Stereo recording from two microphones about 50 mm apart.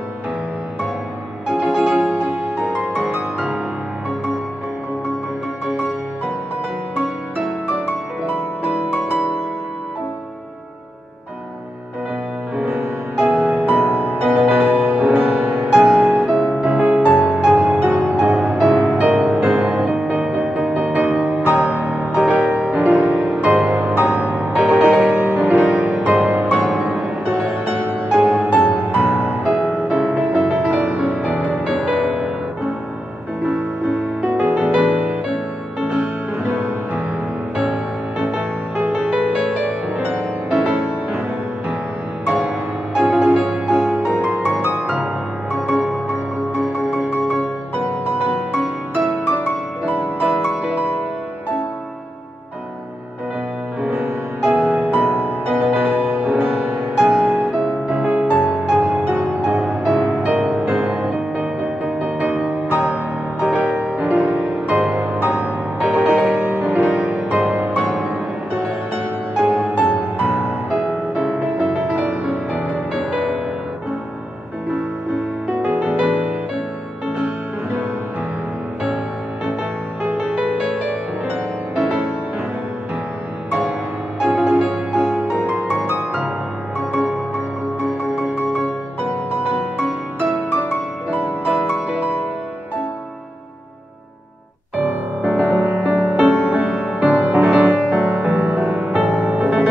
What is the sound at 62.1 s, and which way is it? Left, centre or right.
Music, right.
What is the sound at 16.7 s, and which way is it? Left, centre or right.
Music, centre.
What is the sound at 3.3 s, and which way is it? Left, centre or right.
Music, centre.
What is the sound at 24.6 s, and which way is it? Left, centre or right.
Music, centre.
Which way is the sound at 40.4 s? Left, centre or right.
Right.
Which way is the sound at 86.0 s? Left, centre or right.
Centre.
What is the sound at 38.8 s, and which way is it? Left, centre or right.
Music, right.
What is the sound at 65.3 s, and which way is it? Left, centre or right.
Music, centre.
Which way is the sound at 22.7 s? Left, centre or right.
Right.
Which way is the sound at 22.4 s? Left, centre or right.
Centre.